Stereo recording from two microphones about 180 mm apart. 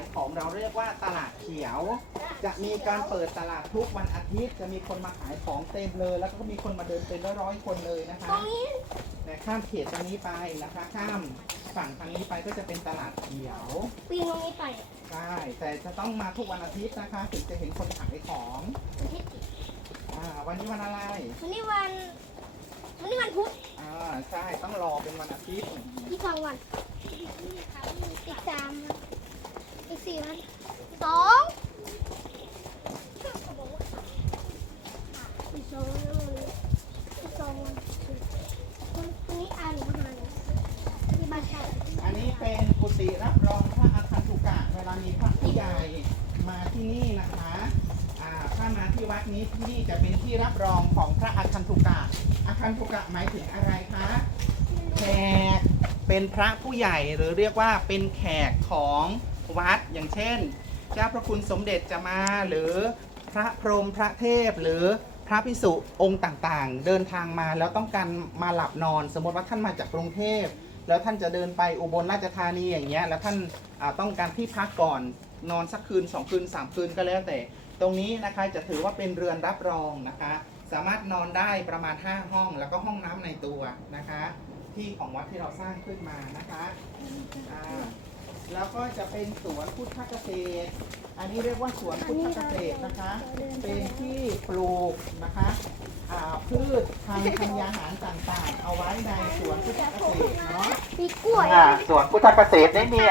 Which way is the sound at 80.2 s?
40° right (ahead or behind).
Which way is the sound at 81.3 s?
60° right (ahead or behind).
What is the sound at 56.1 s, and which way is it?
A woman's voice, 5° right (ahead or behind).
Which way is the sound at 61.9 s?
Centre (ahead or behind).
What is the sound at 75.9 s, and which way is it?
Speech, 5° right (ahead or behind).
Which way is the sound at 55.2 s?
40° right (ahead or behind).